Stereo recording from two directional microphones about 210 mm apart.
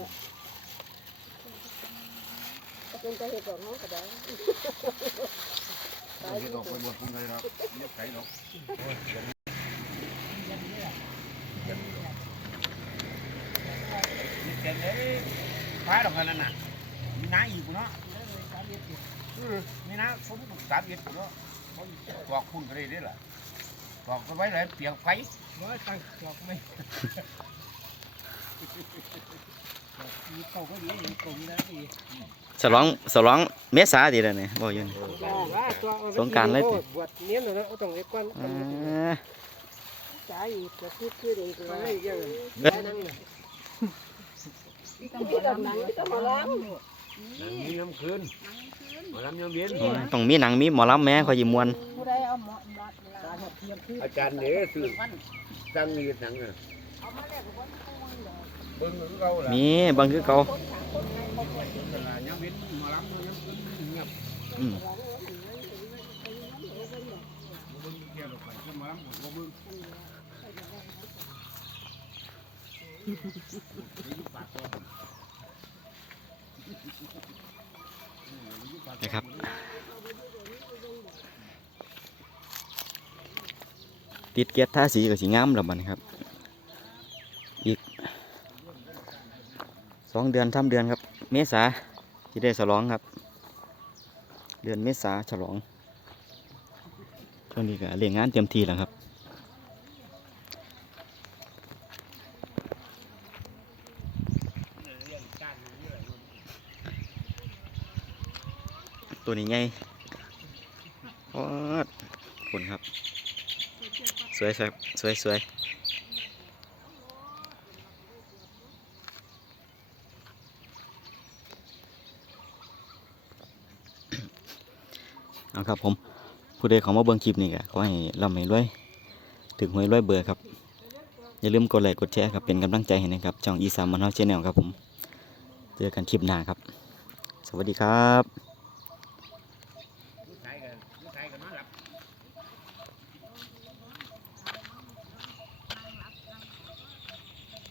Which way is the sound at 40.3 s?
15° left (ahead or behind).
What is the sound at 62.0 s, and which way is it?
Vehicle, 55° left (ahead or behind).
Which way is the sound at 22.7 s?
50° right (ahead or behind).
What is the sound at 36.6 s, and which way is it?
Speech, 35° right (ahead or behind).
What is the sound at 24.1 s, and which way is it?
Speech, 50° right (ahead or behind).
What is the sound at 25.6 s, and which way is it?
Speech, 45° right (ahead or behind).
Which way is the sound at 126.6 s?
25° left (ahead or behind).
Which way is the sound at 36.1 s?
5° left (ahead or behind).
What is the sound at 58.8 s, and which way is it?
Speech, 50° left (ahead or behind).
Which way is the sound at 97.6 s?
30° left (ahead or behind).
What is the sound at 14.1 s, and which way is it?
Vehicle, 60° right (ahead or behind).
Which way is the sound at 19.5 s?
45° right (ahead or behind).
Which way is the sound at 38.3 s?
5° left (ahead or behind).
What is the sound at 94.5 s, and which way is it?
Speech, 10° left (ahead or behind).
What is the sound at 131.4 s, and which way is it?
Speech, 30° left (ahead or behind).